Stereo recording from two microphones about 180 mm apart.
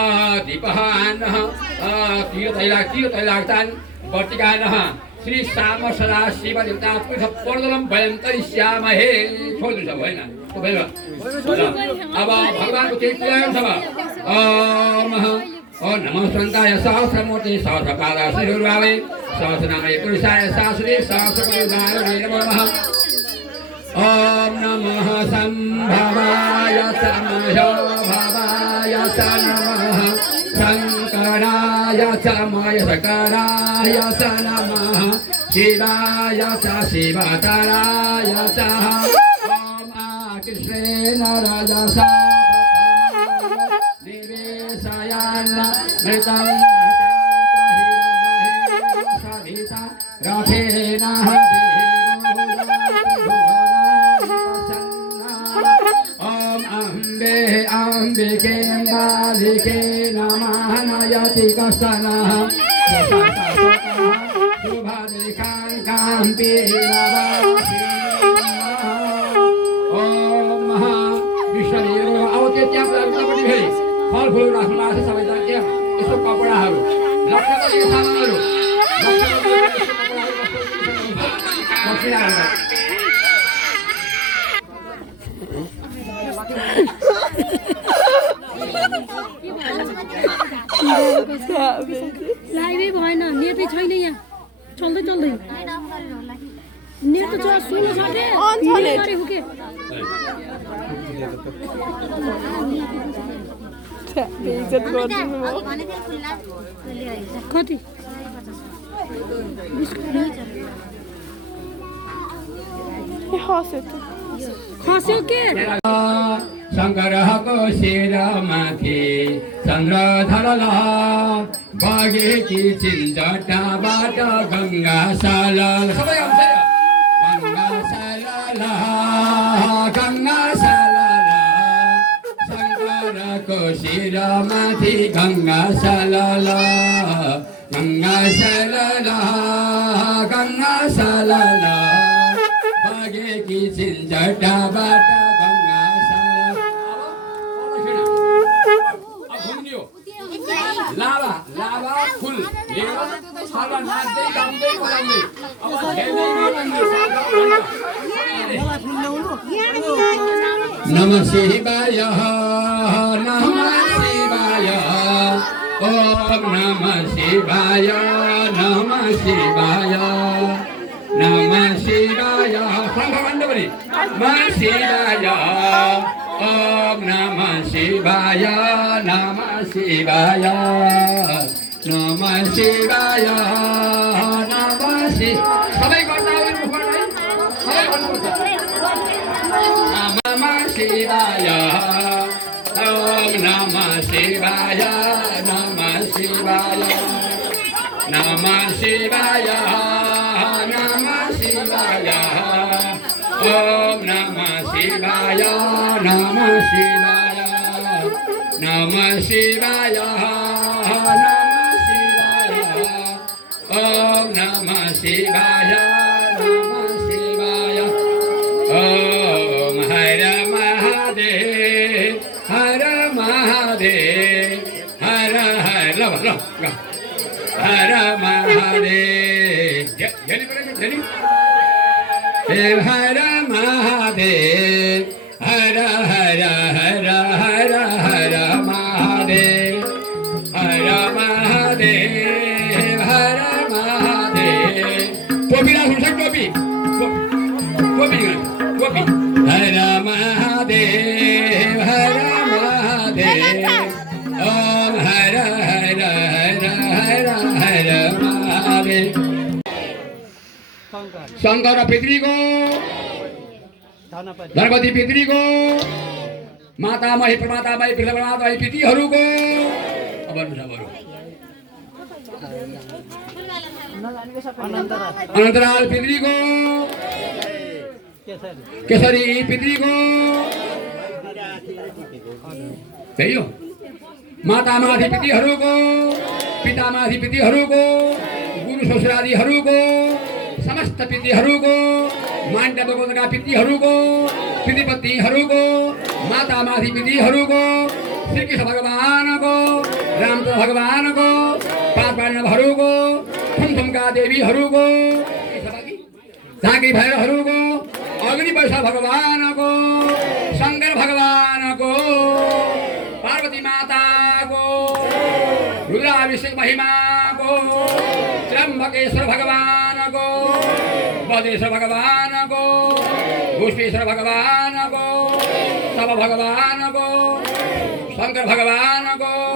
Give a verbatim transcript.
दीपहान तीर्थैलाक्तान् वर्तिकानः श्री श्याम सदा शिव देवता पृथ पर्दलम भयं करिष्यामहे छोड्नु छ भएन अब भगवानको तीर्थयाम छ ओम ओम नमो सन्ताय सहस्रमूर्ति सहस्रपादा श्रीरुर्भावे सहस्रनामे पुरुषाय सहस्रे सहस्रपुरुषाय नमः ओम नमः संभवाय समयोभवाय च नमः शंकराय च मयशकराय च नमः शिवाय च शिवतराय च ओम कृष्णेन रजसा निवेशयान मृतं सविता रथेन अम्बिके बालिके नमः नयति कशनः शुभरेखां पीलवासी ओम महा विश्वदेव अब त्यो त्यहाँ पनि फेरि फलफुल राख्नु भएको छ सबैजना त्यहाँ यसो कपडाहरू लक्ष्यको यो सामानहरू लाइभै भएन नेटै छैन यहाँ चल्दै चल्दै नेट त छ सुन्न सके अन छ नेट गरेको के बेइज्जत गर्दिनु म कति ए हस्यो त खस्यो के शंकरको शिरमाथि चन्द्रधरल बगेकी चिन्जटाबाट गङ्गा सालल सबै गङ्गा सालल गङ्गा सालल शंकरको शिरमाथि गङ्गा सालल गङ्गा सालल गङ्गा सालल बगेकी चिन्जटाबाट लावा लावा फुल लिएर साला नाच्दै गाउँदै बोलाउँदै अब खेल्दै नमः शिवाय नमः शिवाय ओम नमः शिवाय नमः शिवाय नमः शिवाय संभवन्द पनि नमः शिवाय ओम नमः शिवाय नमः शिवाय नमः शिवाय नमः शिवाय सबै गर्न आउनुपर्छ है सबै गर्नुपर्छ नमः शिवाय ओम नमः शिवाय नमः शिवाय नमः शिवाय नमः शिवाय ओम नमः शिवाय नमः शिवाय नमः शिवाय नमः शिवाय ओम नमः शिवाय नमः शिवाय ओम हर महादेव हर महादेव हर हर लव लव हर महादेव जनी बोले जनी हर महादेव हर हर हर हर हर महादेव हर महादेव हर महादेव टोपी राखुन सक्छ टोपी टोपी टोपी हर महादेव हर महादेव ओम हर हर हर हर हर महादेव शंकर पितृको धनपति पितृको माता मही प्रमाता मही प्रमाता मही पितृहरूको अब अनन्तराल पितृको केसरी पितृको त्यही हो माता माथि पितृहरूको पिता माथि पितृहरूको गुरु ससुरादीहरूको समस्त पितृहरूको माण्डवका पितृहरूको पितृपत्नीहरूको माता माथि पितृहरूको श्रीकृष्ण भगवानको रामचन्द्र भगवानको पाँच पाण्डवहरूको थुमथुमका देवीहरूको झाँकी भैरवहरूको अग्निवर्षा भगवानको शङ्कर भगवानको पार्वती माताको रुद्राभिषेक महिमाको त्र्यम्बकेश्वर भगवानको बदेश्वर भगवानको पुष्पेश्वर भगवानको तब भगवानको शंकर भगवानको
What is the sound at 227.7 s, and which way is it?
Music, 65° left (ahead or behind).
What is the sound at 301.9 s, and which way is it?
Music, 60° left (ahead or behind).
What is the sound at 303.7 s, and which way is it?
Speech, 65° left (ahead or behind).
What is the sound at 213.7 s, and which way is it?
Music, 70° left (ahead or behind).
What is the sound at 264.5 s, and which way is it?
Speech, 70° left (ahead or behind).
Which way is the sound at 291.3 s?
70° left (ahead or behind).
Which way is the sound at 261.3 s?
70° left (ahead or behind).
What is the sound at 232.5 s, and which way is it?
Music, 70° left (ahead or behind).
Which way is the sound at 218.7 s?
70° left (ahead or behind).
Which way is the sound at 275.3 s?
65° left (ahead or behind).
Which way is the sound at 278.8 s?
65° left (ahead or behind).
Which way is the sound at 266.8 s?
65° left (ahead or behind).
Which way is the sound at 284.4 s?
65° left (ahead or behind).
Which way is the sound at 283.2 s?
65° left (ahead or behind).